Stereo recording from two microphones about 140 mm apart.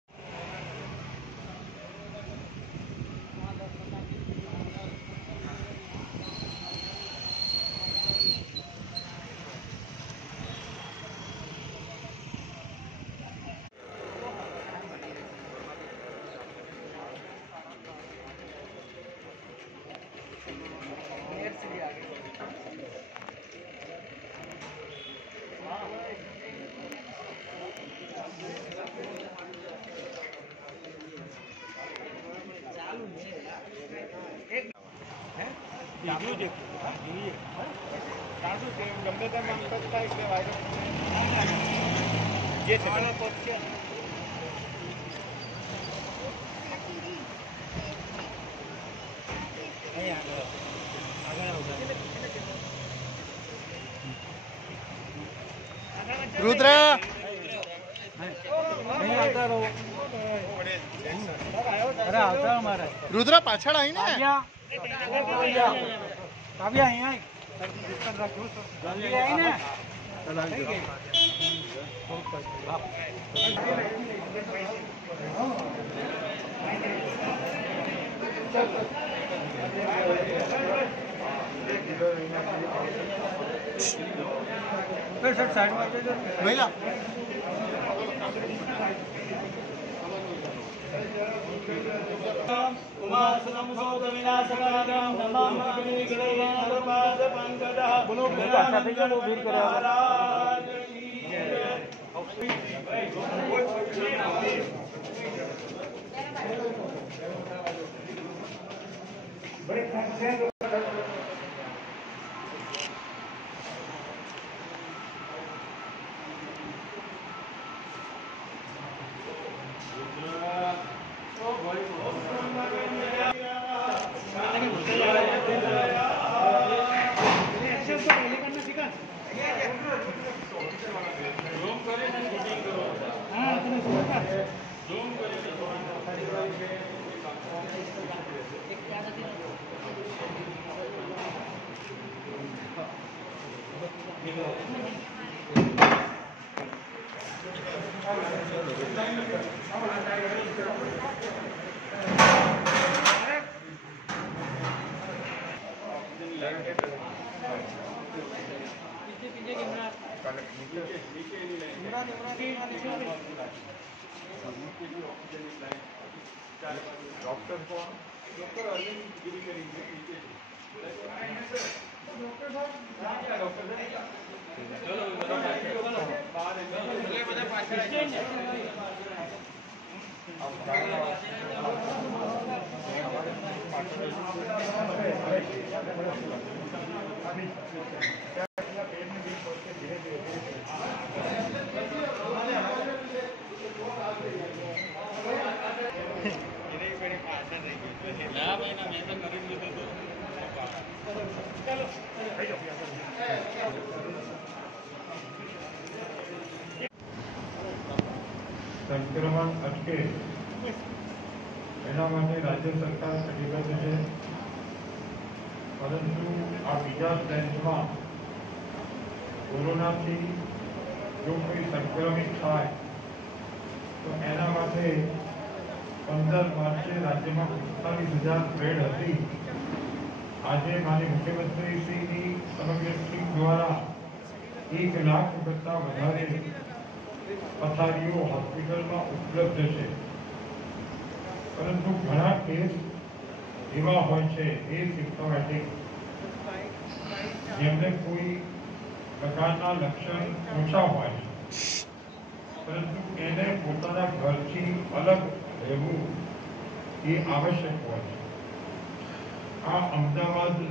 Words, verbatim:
Video देखो गमे तेम मांगता कि वायरस जे छाड़ा पहुंचे रुद्र रुद्र पाछळ आई ने काव्या आई आई जल्दी आई ने साइड में महिला डॉक्टर को डॉक्टर अरविंद गिरी करेंगे डॉक्टर साहब डॉक्टर चलो बाहर संक्रमण अटके एना माटे राज्य सरकार कटिबद्ध है, परंतु आ बीजा स्टेज में कोरोना थी जो कोई संक्रमित थाय तो एना माटे पंदर मार्चे राज्य में पिस्तालीस हजार बेड थी। आज माननीय मुख्यमंत्री श्री की समग्र टीम द्वारा एक लाख करता वधारे पथारीओ होस्पिटल में उपलब्ध है, परंतु घना केस एवा होय छे एसिम्प्टोमेटिक जेमने कोई प्रकारना लक्षण ओछा होय परंतु एने पोताना घरथी अलग रहेवुं ए आवश्यक होय। आ अमदावाद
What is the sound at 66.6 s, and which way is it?
Speech, 25° right (ahead or behind).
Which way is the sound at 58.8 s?
25° right (ahead or behind).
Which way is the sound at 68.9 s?
15° right (ahead or behind).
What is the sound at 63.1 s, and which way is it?
Speech, 10° left (ahead or behind).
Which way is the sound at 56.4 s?
15° left (ahead or behind).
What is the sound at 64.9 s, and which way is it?
Speech, 15° right (ahead or behind).